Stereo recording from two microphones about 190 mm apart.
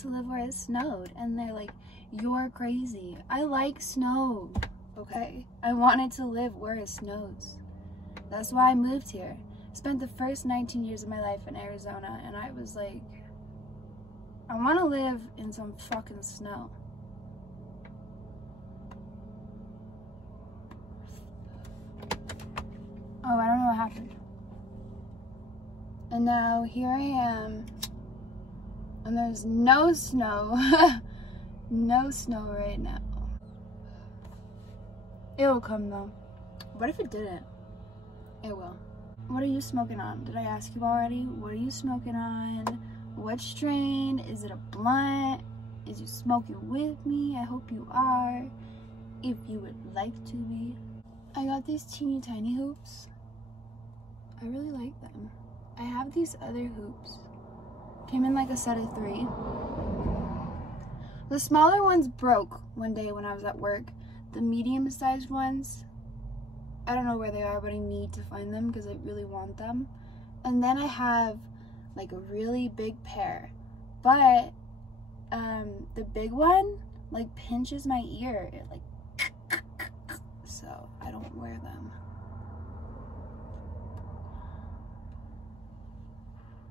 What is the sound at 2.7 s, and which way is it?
A woman's voice, 30° left (ahead or behind).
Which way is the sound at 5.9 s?
30° left (ahead or behind).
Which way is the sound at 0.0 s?
30° left (ahead or behind).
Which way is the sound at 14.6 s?
30° left (ahead or behind).